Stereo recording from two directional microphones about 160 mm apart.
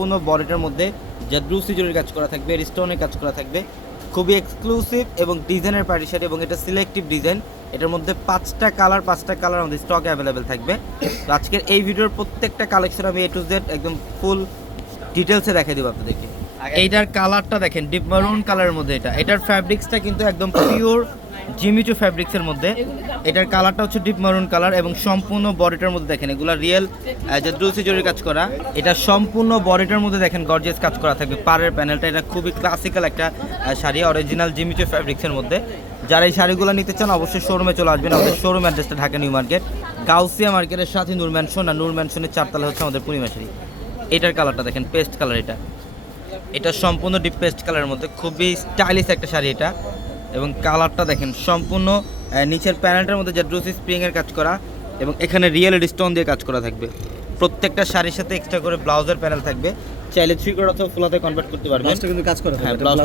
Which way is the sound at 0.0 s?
20° left (ahead or behind).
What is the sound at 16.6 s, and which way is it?
Speech, 5° left (ahead or behind).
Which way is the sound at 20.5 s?
15° right (ahead or behind).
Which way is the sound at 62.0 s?
70° right (ahead or behind).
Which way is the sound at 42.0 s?
20° left (ahead or behind).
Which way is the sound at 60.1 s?
45° left (ahead or behind).